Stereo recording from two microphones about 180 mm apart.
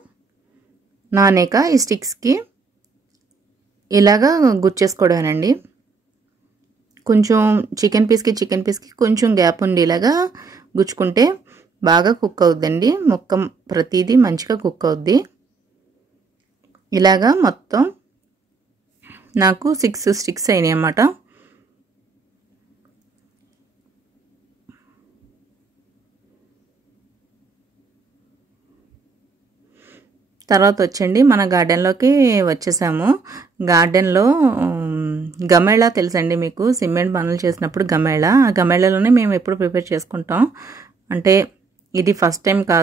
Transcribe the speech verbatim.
నానేక ఈ స్టిక్స్కి ఇలాగా గుచ్చేసుకోవడానండి. కొంచెం చికెన్ పీస్కి చికెన్ పీస్కి కొంచెం గ్యాప్ ఉండి ఇలాగా గుచ్చుకుంటే బాగా కుక్ అవుద్దండి. ముక్క ప్రతిదీ మంచిగా కుక్ అవుద్ది. ఇలాగా మొత్తం నాకు సిక్స్ స్టిక్స్ అయినాయి అన్నమాట. తర్వాత వచ్చండి మన గార్డెన్లోకి వచ్చేసాము. గార్డెన్లో గమేళా తెలుసండి మీకు, సిమెంట్ పనులు చేసినప్పుడు గమేళా, ఆ గమేళాలోనే మేము ఎప్పుడు ప్రిపేర్ చేసుకుంటాం. అంటే ఇది ఫస్ట్ టైం కాదు,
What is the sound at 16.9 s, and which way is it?
Speech, 20° right (ahead or behind).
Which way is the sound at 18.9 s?
10° right (ahead or behind).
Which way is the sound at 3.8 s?
20° right (ahead or behind).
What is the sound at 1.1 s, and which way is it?
Speech, 20° right (ahead or behind).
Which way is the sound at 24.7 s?
15° right (ahead or behind).